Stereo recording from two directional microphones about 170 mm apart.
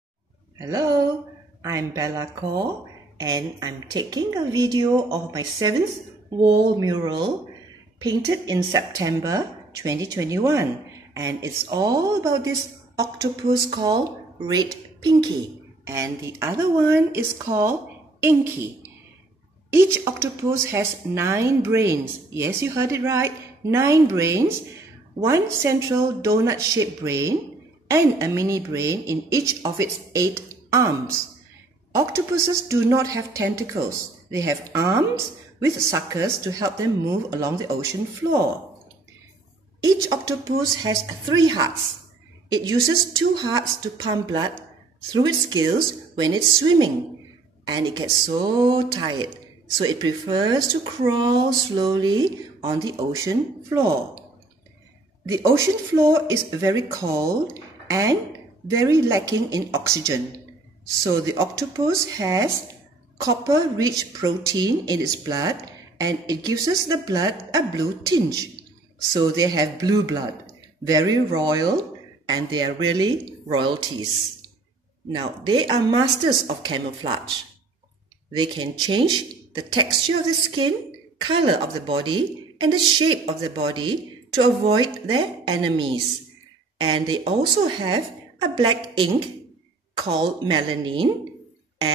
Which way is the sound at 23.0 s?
15° right (ahead or behind).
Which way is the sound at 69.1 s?
20° right (ahead or behind).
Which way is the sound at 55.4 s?
15° right (ahead or behind).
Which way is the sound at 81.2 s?
30° right (ahead or behind).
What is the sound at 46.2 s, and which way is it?
Speech, 25° right (ahead or behind).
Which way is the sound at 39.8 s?
20° right (ahead or behind).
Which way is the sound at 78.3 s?
30° right (ahead or behind).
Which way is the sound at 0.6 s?
20° right (ahead or behind).